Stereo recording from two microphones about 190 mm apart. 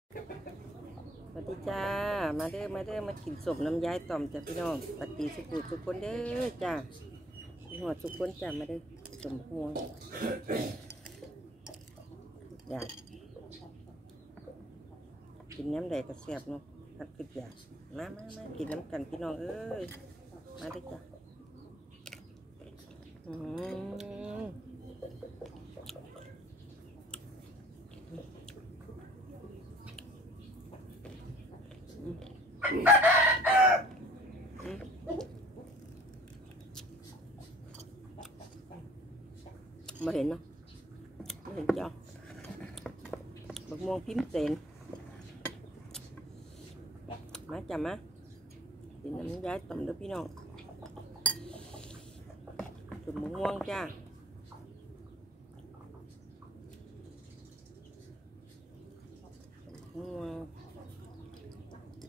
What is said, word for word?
สวัสดีจ้ามาเด้อมาเด้อมากินสมน้ำย้ายต่อมจ้ะพี่น้องปฏิสุกุทุกคนเด้อจ้าหัวทุกคนจ้ามาเด้อสมหัวอยากกินน้ำแดงกระแสบเนาะทัดขึ้นอยากมามามากินน้ำกันพี่น้องเอ้ยมาได้จ้ะอืมมาเห็นเนาะมาเห็นเจ้าบักม่วงพิมพ์เซนมาจับมากินน้ำย้ายต่ำเด้อพี่น้องจุ่มม่วงจ้าม่วง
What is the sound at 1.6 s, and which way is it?
Speech, centre (ahead or behind).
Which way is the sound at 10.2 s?
50° right (ahead or behind).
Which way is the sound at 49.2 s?
5° left (ahead or behind).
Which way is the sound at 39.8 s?
5° left (ahead or behind).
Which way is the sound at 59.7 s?
Centre (ahead or behind).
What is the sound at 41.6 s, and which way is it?
Chewing, centre (ahead or behind).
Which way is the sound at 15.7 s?
5° left (ahead or behind).